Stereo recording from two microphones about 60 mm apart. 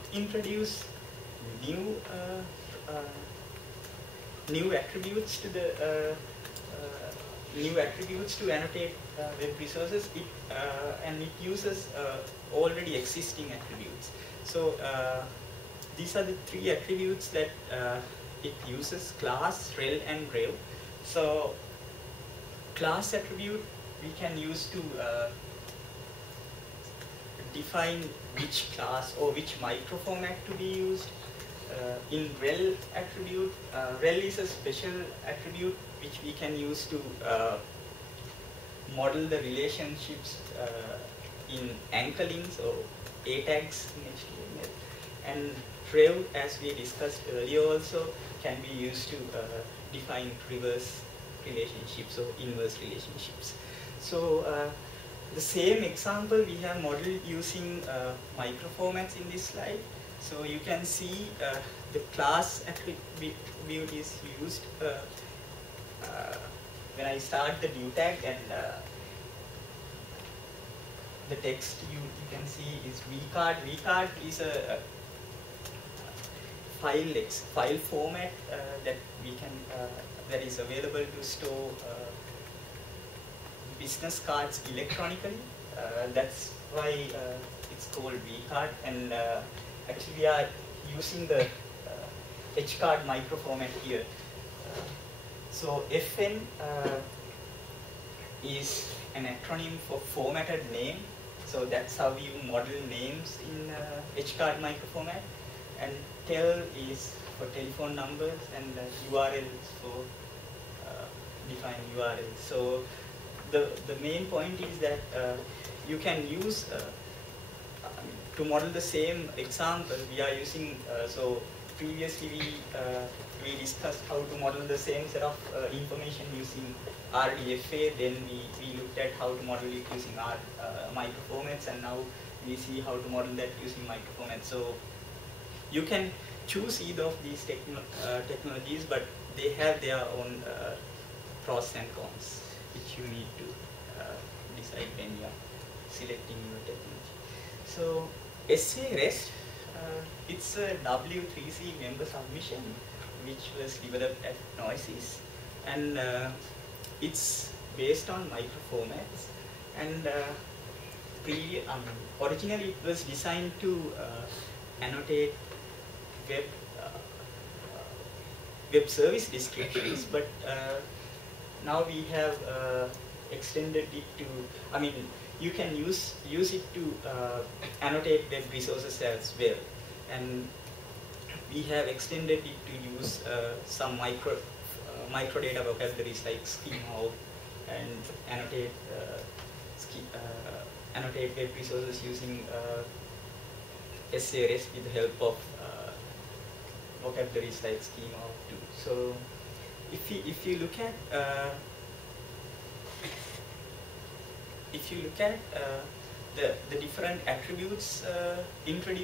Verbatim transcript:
introduce new uh, uh, new attributes to the uh, uh, new attributes to annotate uh, web resources. It uh, and it uses uh, already existing attributes. So uh, these are the three attributes that uh, it uses: class, rel, and rel. So class attribute we can use to uh, define which class or which micro format to be used. Uh, in rel attribute, uh, rel is a special attribute which we can use to uh, model the relationships uh, in anchor links or A tags in H T M L. And rel, as we discussed earlier, also can be used to uh, define reverse relationships or inverse relationships. So uh, the same example we have modeled using uh, micro formats in this slide. So you can see uh, the class attribute is used uh, uh, when I start the new tag, and uh, the text you, you can see is vcard. Vcard is a, a file ex, file format uh, that we can uh, that is available to store uh, business cards electronically. Uh, that's why uh, it's called vcard, and uh, actually we are using the uh, hcard micro format here. Uh, so fn uh, is an acronym for formatted name. So that's how you model names in uh, hcard micro format. And tel is for telephone numbers, and uh, U R L is for uh, defining U R L. So the the main point is that uh, you can use uh, to model the same example. We are using uh, so previously we uh, we discussed how to model the same set of uh, information using R D F A. Then we we looked at how to model it using R uh, micro formats, and now we see how to model that using micro formats. So you can choose either of these techno uh, technologies, but they have their own uh, pros and cons, which you need to uh, decide when you are selecting your technology. So S A REST, uh, it's a W three C member submission which was developed at Noisys, and uh, it's based on micro formats. And uh, pre um, originally it was designed to uh, annotate web uh, uh, web service descriptions, but uh, now we have uh, extended it to, I mean, you can use use it to uh, annotate web resources as well, and we have extended it to use uh, some micro uh, microdata vocabularies like schema and annotate uh, uh, annotate web resources using uh, S A REST with the help of uh, vocabularies like schema too. So if you if you look at uh, if you look at uh, the the different attributes uh, introduced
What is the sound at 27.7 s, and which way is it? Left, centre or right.
Speech, centre.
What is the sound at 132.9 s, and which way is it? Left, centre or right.
Speech, centre.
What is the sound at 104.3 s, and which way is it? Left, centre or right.
Speech, centre.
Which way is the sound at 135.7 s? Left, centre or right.
Centre.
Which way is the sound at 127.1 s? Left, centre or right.
Centre.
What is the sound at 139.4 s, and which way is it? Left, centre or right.
Speech, centre.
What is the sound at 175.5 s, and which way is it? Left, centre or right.
Speech, centre.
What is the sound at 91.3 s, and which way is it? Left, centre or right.
Speech, centre.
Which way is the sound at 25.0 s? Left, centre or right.
Centre.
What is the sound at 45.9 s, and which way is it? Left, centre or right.
Speech, centre.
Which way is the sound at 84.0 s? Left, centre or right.
Centre.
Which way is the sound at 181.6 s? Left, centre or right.
Centre.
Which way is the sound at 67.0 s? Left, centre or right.
Centre.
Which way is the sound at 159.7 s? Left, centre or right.
Centre.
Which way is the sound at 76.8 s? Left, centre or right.
Centre.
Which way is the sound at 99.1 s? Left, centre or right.
Centre.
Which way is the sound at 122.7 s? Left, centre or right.
Centre.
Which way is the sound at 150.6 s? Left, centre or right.
Centre.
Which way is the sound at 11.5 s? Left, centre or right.
Right.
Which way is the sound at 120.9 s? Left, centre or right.
Right.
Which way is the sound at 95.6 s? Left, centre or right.
Centre.